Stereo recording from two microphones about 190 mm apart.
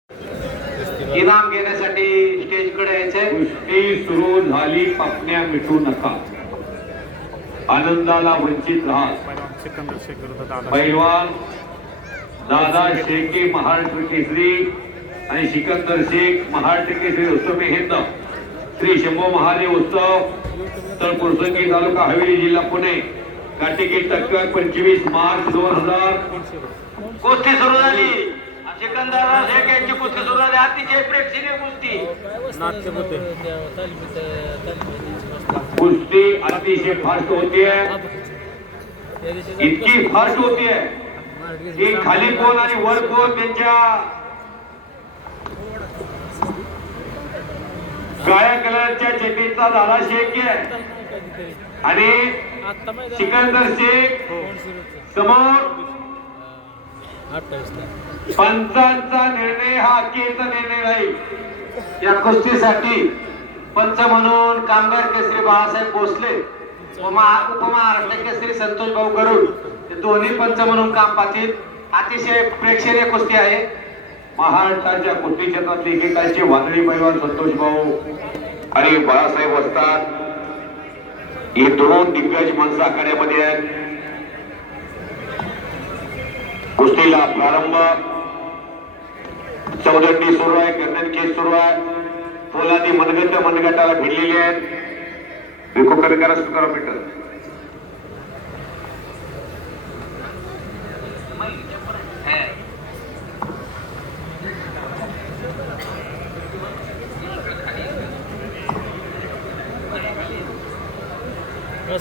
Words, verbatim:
इनाम घेण्यासाठी स्टेजकडे यायचंय. ती सुरू झाली, पापण्या मिटू नका, आनंदाला वंचित राहा. पैलवान दादा शेखे महाराष्ट्र केसरी आणि सिकंदर शेख महाराष्ट्र केसरी उत्सव हिंद श्री शंभो महादेव उत्सव तळपुरसंगी तालुका हवेली जिल्हा पुणे. काटेकी टक्कर पंचवीस मार्च दोन हजार. कुस्ती सुरू झाली. सिकंदर शेख यांची कुस्ती सुरू झाली. अतिशय प्रेक्षणीय कुस्ती. कुस्ती अतिशय फास्ट होतीये. इतकी फास्ट होतीये की खाली कोण आणि वर कोण त्यांच्या काळ्या कलरच्या चेपीचा दादा शेख आहे आणि सिकंदर शेख समोर. पंचांचा निर्णय हा अखेरचा निर्णय राहील. या कुस्तीसाठी पंच म्हणून कामगार केसरी बाळासाहेब भोसले, उपमहाराष्ट्र केसरी संतोष भाऊ गरुड हे दोन्ही पंच म्हणून काम पाहतील. अतिशय प्रेक्षणीय कुस्ती आहे. महाराष्ट्राच्या कुस्ती क्षेत्रातले एकेकाळचे वादळी पैलवान संतोष भाऊ आणि बाळासाहेब असतात. हे दोन दिग्गज माणसं आखाड्यामध्ये आहेत. कुस्तीला प्रारंभ. चौदंडी सुरू आहे, गर्दन खेच सुरू आहे. पोलादी मनगट मनगटाला भिडलेले आहेत. विकोकरकर स्वीकार मीटर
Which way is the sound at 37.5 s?
35° left (ahead or behind).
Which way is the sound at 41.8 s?
35° left (ahead or behind).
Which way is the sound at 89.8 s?
35° left (ahead or behind).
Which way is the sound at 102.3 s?
35° left (ahead or behind).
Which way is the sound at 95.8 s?
40° left (ahead or behind).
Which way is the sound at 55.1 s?
40° left (ahead or behind).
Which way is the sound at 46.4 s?
40° left (ahead or behind).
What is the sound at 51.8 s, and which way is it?
A man's voice, 35° left (ahead or behind).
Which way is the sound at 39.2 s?
30° left (ahead or behind).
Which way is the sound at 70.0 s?
30° left (ahead or behind).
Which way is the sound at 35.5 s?
35° left (ahead or behind).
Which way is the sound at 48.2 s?
35° left (ahead or behind).